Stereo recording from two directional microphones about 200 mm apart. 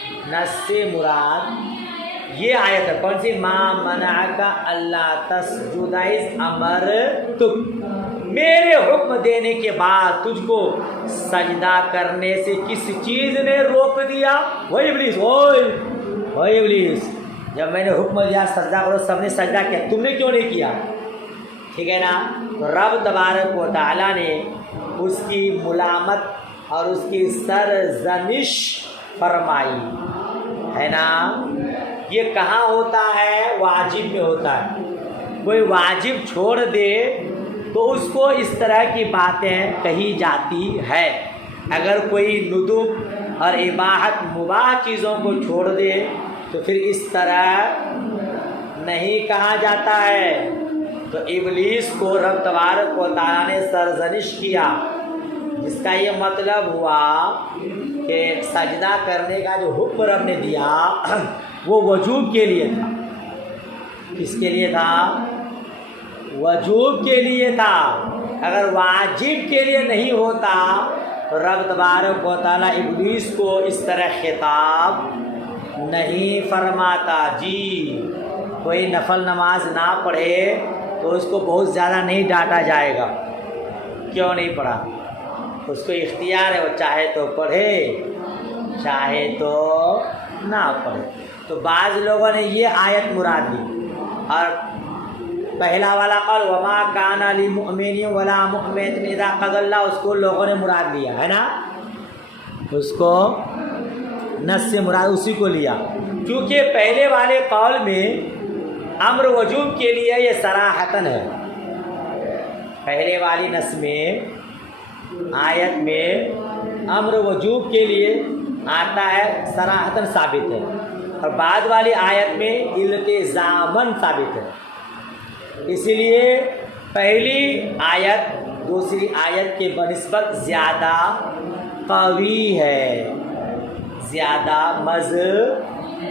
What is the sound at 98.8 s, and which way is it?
A man's voice, centre (ahead or behind).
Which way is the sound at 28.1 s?
20° left (ahead or behind).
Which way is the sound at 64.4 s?
10° left (ahead or behind).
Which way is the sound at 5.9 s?
10° left (ahead or behind).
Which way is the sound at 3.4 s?
15° left (ahead or behind).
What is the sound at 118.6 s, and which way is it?
Mantra, 5° left (ahead or behind).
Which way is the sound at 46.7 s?
15° left (ahead or behind).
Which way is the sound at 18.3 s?
20° right (ahead or behind).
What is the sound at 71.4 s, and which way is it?
Speech, 15° left (ahead or behind).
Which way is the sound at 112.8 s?
10° left (ahead or behind).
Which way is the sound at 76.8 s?
Centre (ahead or behind).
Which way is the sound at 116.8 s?
25° left (ahead or behind).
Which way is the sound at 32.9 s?
25° left (ahead or behind).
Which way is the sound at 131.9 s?
15° left (ahead or behind).